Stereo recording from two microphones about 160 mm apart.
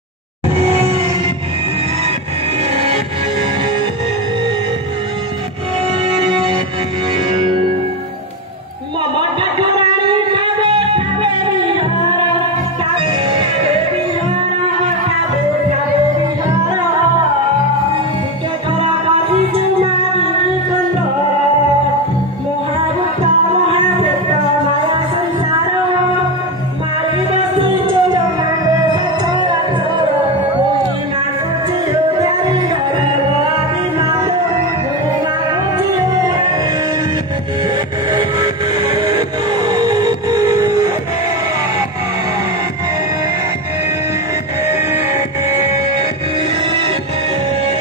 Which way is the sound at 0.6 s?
40° right (ahead or behind).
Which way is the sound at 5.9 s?
30° right (ahead or behind).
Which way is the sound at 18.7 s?
35° right (ahead or behind).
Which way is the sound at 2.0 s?
40° right (ahead or behind).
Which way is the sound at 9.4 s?
30° right (ahead or behind).